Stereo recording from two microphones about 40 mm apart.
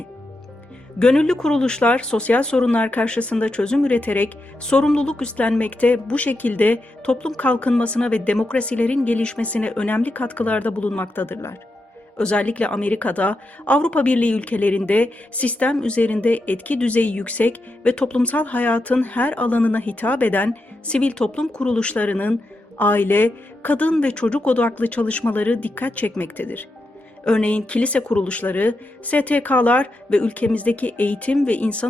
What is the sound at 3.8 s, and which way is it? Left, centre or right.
Speech, left.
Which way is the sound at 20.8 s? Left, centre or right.
Left.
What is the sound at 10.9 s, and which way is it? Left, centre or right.
Speech, left.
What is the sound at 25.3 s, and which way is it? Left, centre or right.
Speech, left.